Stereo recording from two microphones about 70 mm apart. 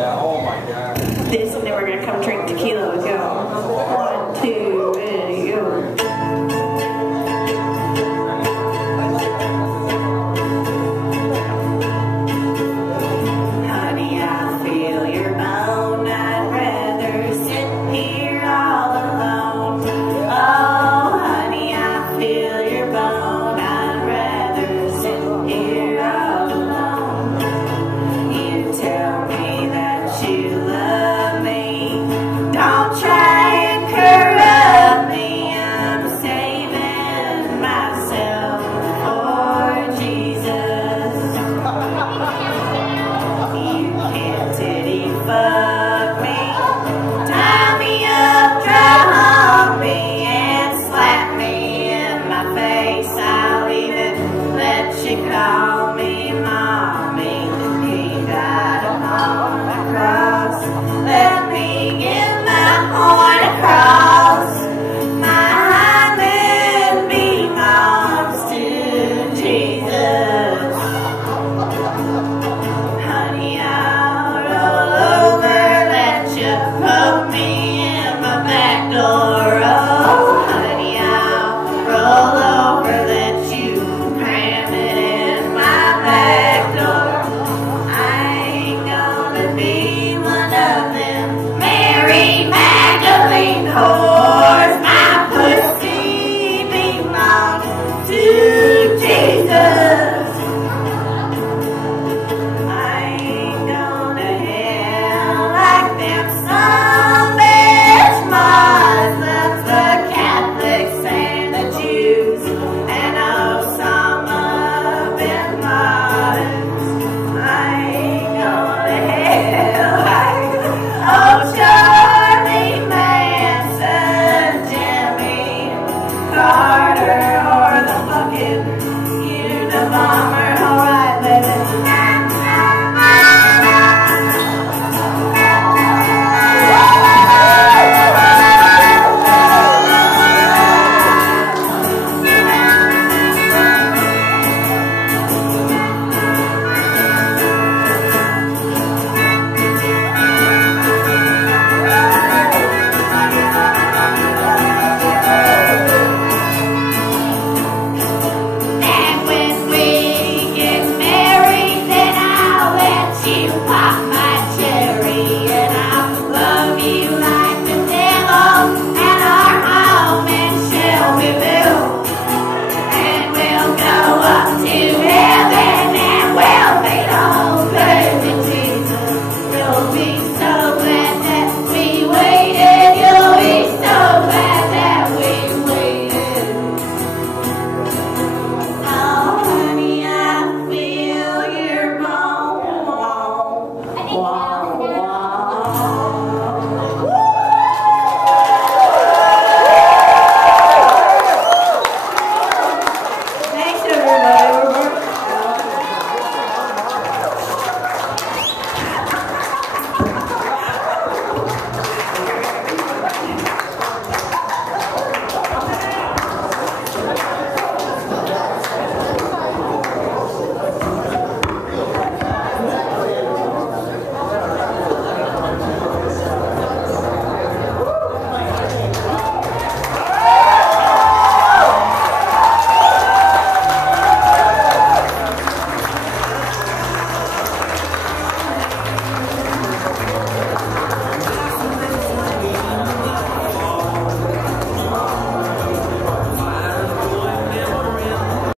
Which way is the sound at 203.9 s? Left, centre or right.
Centre.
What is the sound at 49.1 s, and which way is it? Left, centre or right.
Music, centre.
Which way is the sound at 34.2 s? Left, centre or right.
Left.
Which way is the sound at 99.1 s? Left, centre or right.
Left.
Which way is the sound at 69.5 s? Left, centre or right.
Left.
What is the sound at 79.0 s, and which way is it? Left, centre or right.
Music, left.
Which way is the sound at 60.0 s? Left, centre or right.
Left.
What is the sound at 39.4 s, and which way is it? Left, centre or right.
Choir, left.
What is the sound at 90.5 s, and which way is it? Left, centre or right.
Music, left.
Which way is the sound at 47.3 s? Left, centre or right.
Left.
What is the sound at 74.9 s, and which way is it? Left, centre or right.
A capella, left.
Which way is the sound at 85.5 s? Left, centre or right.
Left.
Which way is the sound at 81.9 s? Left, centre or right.
Centre.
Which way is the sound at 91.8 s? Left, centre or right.
Left.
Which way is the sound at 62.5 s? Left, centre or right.
Left.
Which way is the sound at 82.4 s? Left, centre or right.
Centre.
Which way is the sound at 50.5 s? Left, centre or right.
Left.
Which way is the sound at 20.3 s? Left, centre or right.
Left.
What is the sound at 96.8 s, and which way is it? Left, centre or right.
Music, left.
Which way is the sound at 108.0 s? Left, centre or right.
Left.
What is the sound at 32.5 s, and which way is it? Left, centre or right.
Music, left.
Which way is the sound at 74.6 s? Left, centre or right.
Left.